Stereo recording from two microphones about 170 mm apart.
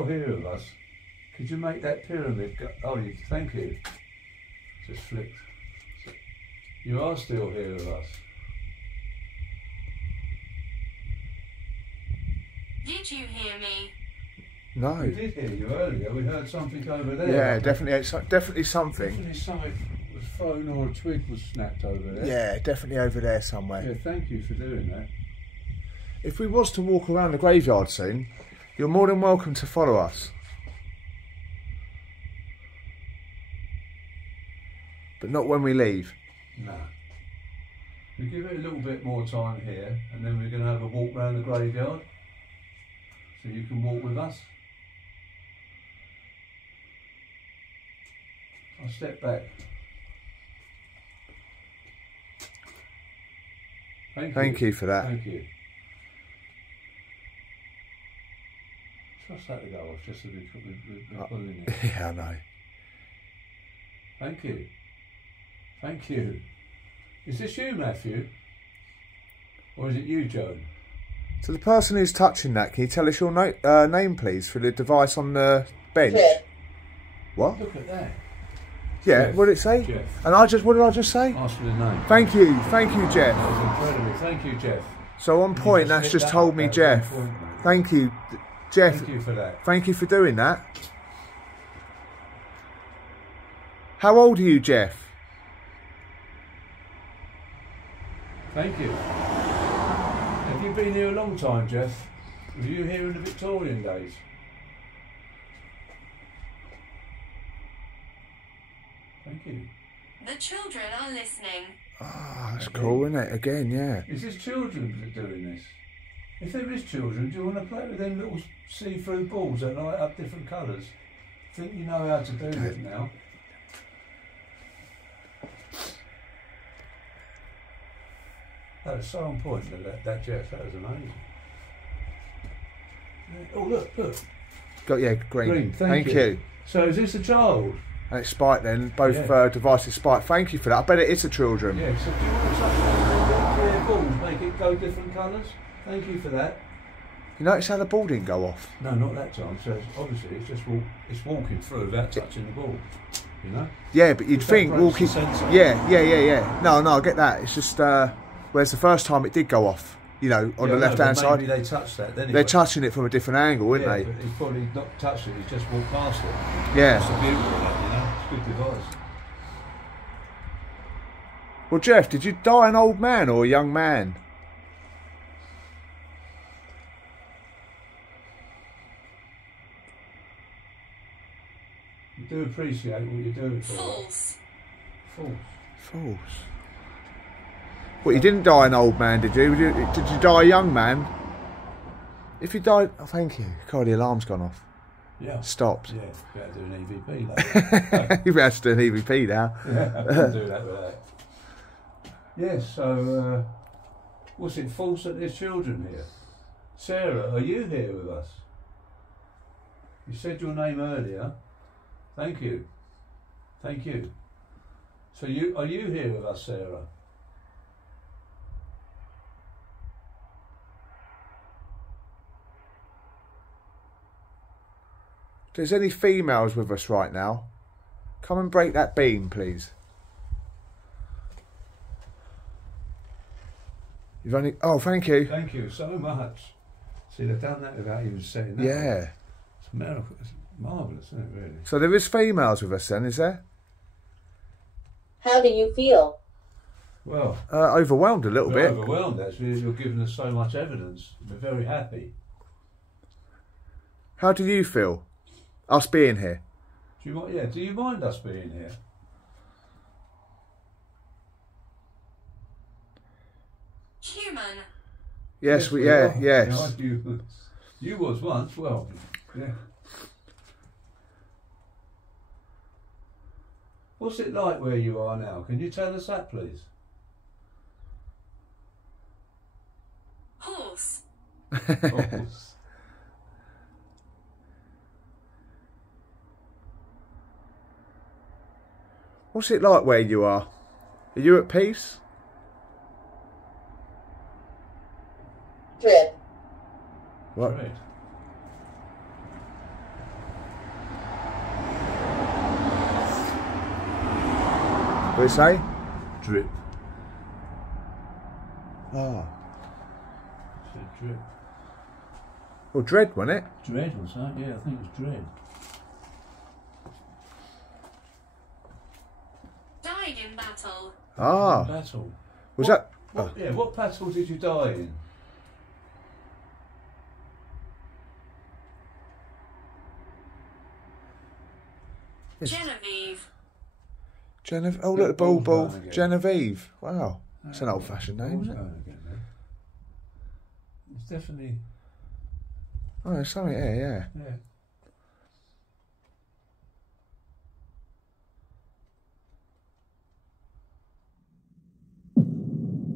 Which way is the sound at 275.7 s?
40° right (ahead or behind).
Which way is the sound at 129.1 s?
25° right (ahead or behind).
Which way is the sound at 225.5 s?
10° left (ahead or behind).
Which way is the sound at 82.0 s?
15° left (ahead or behind).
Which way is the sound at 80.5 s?
10° right (ahead or behind).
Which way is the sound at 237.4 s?
60° right (ahead or behind).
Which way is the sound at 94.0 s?
Centre (ahead or behind).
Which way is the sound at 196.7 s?
55° right (ahead or behind).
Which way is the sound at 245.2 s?
30° left (ahead or behind).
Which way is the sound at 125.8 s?
5° right (ahead or behind).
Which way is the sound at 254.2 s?
10° left (ahead or behind).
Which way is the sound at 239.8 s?
70° right (ahead or behind).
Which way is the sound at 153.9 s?
5° left (ahead or behind).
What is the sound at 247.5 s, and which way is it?
Speech, 10° left (ahead or behind).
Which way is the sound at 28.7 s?
10° left (ahead or behind).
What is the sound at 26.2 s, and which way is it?
Speech, 20° left (ahead or behind).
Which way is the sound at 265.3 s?
10° left (ahead or behind).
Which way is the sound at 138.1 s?
10° left (ahead or behind).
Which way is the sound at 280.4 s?
10° right (ahead or behind).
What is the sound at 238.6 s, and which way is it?
Speech, 10° left (ahead or behind).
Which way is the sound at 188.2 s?
10° left (ahead or behind).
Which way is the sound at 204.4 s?
30° right (ahead or behind).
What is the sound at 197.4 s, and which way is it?
Speech, 5° left (ahead or behind).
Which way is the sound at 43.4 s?
35° right (ahead or behind).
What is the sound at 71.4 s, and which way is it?
Speech, 15° left (ahead or behind).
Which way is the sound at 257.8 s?
30° right (ahead or behind).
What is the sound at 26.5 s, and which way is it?
Speech, 40° left (ahead or behind).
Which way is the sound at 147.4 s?
5° left (ahead or behind).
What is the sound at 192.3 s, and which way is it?
Speech, 10° left (ahead or behind).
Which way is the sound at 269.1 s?
10° left (ahead or behind).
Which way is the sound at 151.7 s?
30° right (ahead or behind).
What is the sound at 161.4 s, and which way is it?
Speech, 20° right (ahead or behind).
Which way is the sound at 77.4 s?
20° left (ahead or behind).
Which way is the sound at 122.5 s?
5° right (ahead or behind).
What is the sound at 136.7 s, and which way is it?
Speech, 60° right (ahead or behind).